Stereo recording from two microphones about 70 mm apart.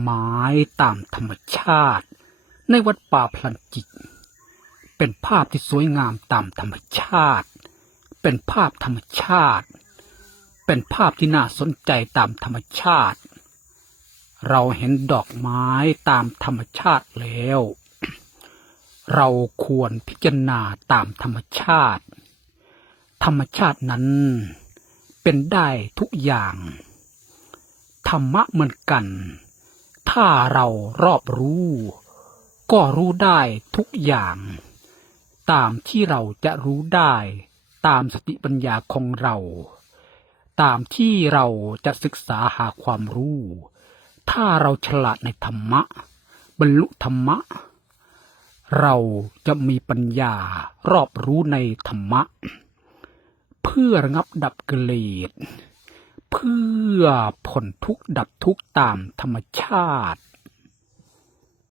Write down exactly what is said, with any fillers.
ไม้ตามธรรมชาติในวัดป่าพลันจิตเป็นภาพที่สวยงามตามธรรมชาติเป็นภาพธรรมชาติเป็นภาพที่น่าสนใจตามธรรมชาติเราเห็นดอกไม้ตามธรรมชาติแล้วเราควรพิจารณาตามธรรมชาติธรรมชาตินั้นเป็นได้ทุกอย่างธรรมะเหมือนกันถ้าเรารอบรู้ก็รู้ได้ทุกอย่างตามที่เราจะรู้ได้ตามสติปัญญาของเราตามที่เราจะศึกษาหาความรู้ถ้าเราฉลาดในธรรมะบรรลุธรรมะเราจะมีปัญญารอบรู้ในธรรมะเพื่อระงับดับกิเลสเพื่อพ้นทุกข์ดับทุกข์ตามธรรมชาติ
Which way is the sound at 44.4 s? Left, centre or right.
Right.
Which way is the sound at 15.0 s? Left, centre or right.
Right.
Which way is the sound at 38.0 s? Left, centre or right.
Right.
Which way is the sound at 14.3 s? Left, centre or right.
Right.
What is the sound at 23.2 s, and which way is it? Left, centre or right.
Speech, right.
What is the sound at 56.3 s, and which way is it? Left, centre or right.
Speech, right.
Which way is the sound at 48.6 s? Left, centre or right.
Right.